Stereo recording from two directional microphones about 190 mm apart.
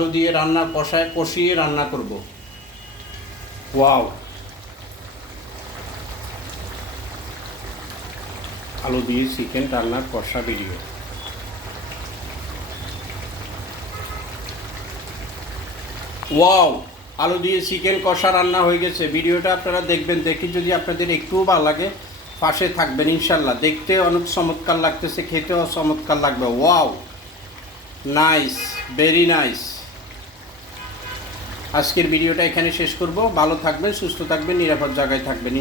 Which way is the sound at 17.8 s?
15° left (ahead or behind).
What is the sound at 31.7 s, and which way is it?
Speech, 20° left (ahead or behind).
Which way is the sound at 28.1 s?
20° left (ahead or behind).